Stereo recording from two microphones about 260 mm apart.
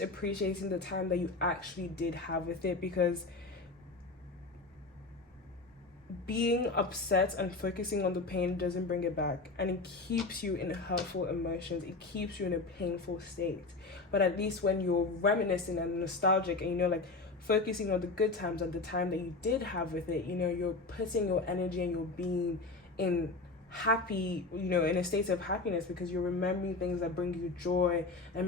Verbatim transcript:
appreciating the time that you actually did have with it, because being upset and focusing on the pain doesn't bring it back, and it keeps you in hurtful emotions. It keeps you in a painful state. But at least when you're reminiscing and nostalgic and, you know, like focusing on the good times and the time that you did have with it, you know, you're putting your energy and your being in happy, you know, in a state of happiness, because you're remembering things that bring you joy and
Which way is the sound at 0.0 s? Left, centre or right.
Left.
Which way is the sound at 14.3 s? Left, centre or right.
Left.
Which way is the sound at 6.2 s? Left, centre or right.
Left.